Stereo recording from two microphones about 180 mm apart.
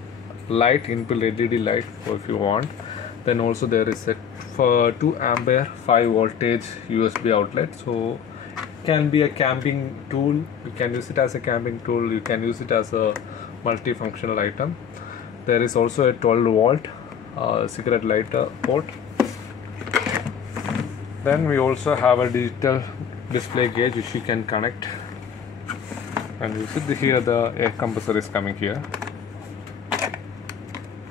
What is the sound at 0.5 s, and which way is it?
Speech, 35° left (ahead or behind).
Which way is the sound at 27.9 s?
Centre (ahead or behind).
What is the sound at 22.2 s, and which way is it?
A man's voice, 20° left (ahead or behind).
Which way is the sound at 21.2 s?
10° left (ahead or behind).